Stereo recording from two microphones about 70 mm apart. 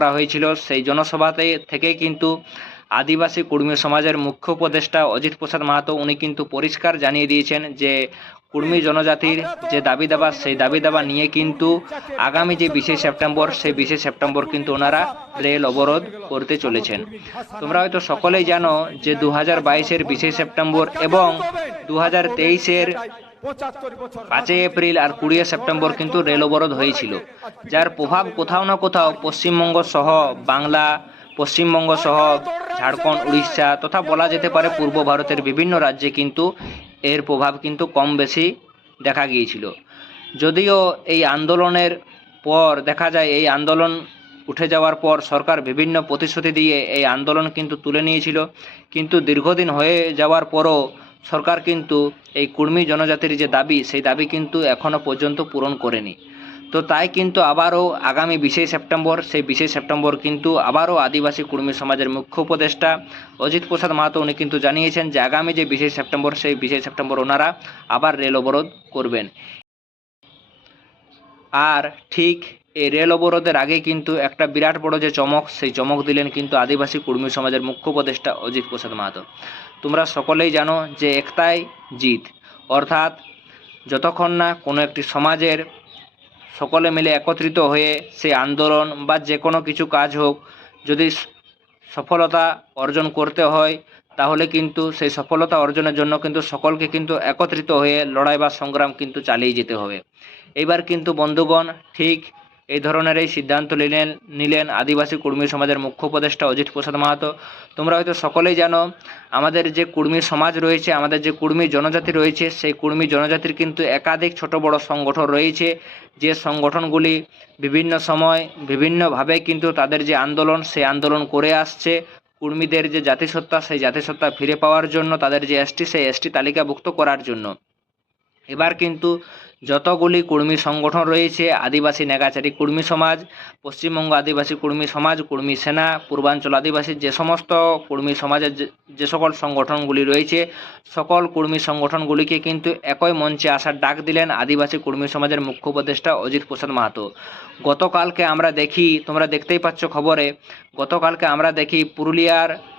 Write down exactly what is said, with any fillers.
করা হয়েছিল সেই জনসভাতে থেকে কিন্তু আদিবাসী কুর্মী সমাজের মুখ্য উপদেষ্টা অজিত প্রসাদ মাহাতো উনি কিন্তু পরিষ্কার জানিয়ে দিয়েছেন যে কুর্মী জনজাতির যে দাবি দাবা সেই দাবি দাবা নিয়ে কিন্তু আগামী যে বিশে সেপ্টেম্বর সেই বিশে সেপ্টেম্বর কিন্তু ওনারা রেল অবরোধ করতে চলেছেন। তোমরা হয়তো সকলেই জানো যে দু হাজার বাইশের বিশে সেপ্টেম্বর এবং দু হাজার তেইশের পাঁচই এপ্রিল আর কুড়ি সেপ্টেম্বর কিন্তু রেল অবরোধ হয়েছিল, যার প্রভাব কোথাও না কোথাও পশ্চিমবঙ্গ সহ বাংলা, পশ্চিমবঙ্গ সহ ঝাড়খণ্ড, উড়িষ্যা তথা বলা যেতে পারে পূর্ব ভারতের বিভিন্ন রাজ্যে কিন্তু এর প্রভাব কিন্তু কম বেশি দেখা গিয়েছিল। যদিও এই আন্দোলনের পর দেখা যায় এই আন্দোলন উঠে যাওয়ার পর সরকার বিভিন্ন প্রতিশ্রুতি দিয়ে এই আন্দোলন কিন্তু তুলে নিয়েছিল, কিন্তু দীর্ঘদিন হয়ে যাওয়ার পরও সরকার কিন্তু এই কুর্মী জনজাতির যে দাবি সেই দাবি কিন্তু এখনও পর্যন্ত পূরণ করেনি। তো তাই কিন্তু আবারও আগামী বিশে সেপ্টেম্বর সেই বিশে সেপ্টেম্বর কিন্তু আবারও আদিবাসী কুর্মী সমাজের মুখ্য উপদেষ্টা অজিত প্রসাদ মাহাতো উনি কিন্তু জানিয়েছেন যে আগামী যে বিশে সেপ্টেম্বর সেই বিশে সেপ্টেম্বর ওনারা আবার রেল অবরোধ করবেন। আর ঠিক এই রেল অবরোধের আগে কিন্তু একটা বিরাট বড় যে চমক সেই চমক দিলেন কিন্তু আদিবাসী কুর্মী সমাজের মুখ্য উপদেষ্টা অজিত প্রসাদ মাহাতো। তোমরা সকলেই জানো যে একটাই জিত, অর্থাৎ যতক্ষণ না কোনো একটি সমাজের সকলে মিলে একত্রিত হয়ে সেই আন্দোলন বা যে কোনো কিছু কাজ হোক যদি সফলতা অর্জন করতে হয় তাহলে কিন্তু সেই সফলতা অর্জনের জন্য কিন্তু সকলকে কিন্তু একত্রিত হয়ে লড়াই বা সংগ্রাম কিন্তু চালিয়ে যেতে হবে। এইবার কিন্তু বন্ধুগণ ঠিক এই ধরনের এই সিদ্ধান্ত নিলেন নিলেন আদিবাসী কুর্মী সমাজের মুখ্য উপদেষ্টা অজিত প্রসাদ মাহাতো। তোমরা হয়তো সকলেই জানো আমাদের যে কুর্মী সমাজ রয়েছে, আমাদের যে কুর্মী জনজাতি রয়েছে, সেই কুর্মী জনজাতির কিন্তু একাধিক ছোট বড় সংগঠন রয়েছে, যে সংগঠনগুলি বিভিন্ন সময় বিভিন্নভাবে কিন্তু তাদের যে আন্দোলন সেই আন্দোলন করে আসছে কুর্মীদের যে জাতিসত্তা সেই জাতিসত্তা ফিরে পাওয়ার জন্য, তাদের যে এসটি সেই এসটি তালিকাভুক্ত করার জন্য। এবার কিন্তু যতগুলি কুর্মী সংগঠন রয়েছে, আদিবাসী নেগাচারী কুর্মী সমাজ, পশ্চিমবঙ্গ আদিবাসী কুর্মী সমাজ, কুর্মী সেনা, পূর্বাঞ্চল আদিবাসী, যে সমস্ত কুর্মী সমাজের যে সকল সংগঠনগুলি রয়েছে সকল কুর্মী সংগঠনগুলিকে কিন্তু একই মঞ্চে আসার ডাক দিলেন আদিবাসী কুর্মী সমাজের মুখ্য উপদেষ্টা অজিত প্রসাদ মাহাতো। গতকালকে আমরা দেখি, তোমরা দেখতেই পাচ্ছ খবরে, গতকালকে আমরা দেখি পুরুলিয়ার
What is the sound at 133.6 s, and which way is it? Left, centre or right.
Speech, right.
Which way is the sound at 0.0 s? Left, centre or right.
Right.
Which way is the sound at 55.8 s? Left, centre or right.
Right.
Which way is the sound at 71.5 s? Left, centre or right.
Right.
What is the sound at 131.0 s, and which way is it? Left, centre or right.
Speech, right.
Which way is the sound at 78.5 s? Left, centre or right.
Right.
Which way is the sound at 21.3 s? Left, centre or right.
Centre.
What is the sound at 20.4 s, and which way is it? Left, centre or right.
Speech, right.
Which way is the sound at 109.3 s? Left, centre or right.
Right.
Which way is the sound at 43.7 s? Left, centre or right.
Right.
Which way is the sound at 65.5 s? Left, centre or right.
Right.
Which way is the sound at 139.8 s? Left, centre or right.
Right.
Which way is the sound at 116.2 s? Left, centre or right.
Right.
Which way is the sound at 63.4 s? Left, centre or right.
Right.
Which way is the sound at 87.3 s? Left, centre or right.
Right.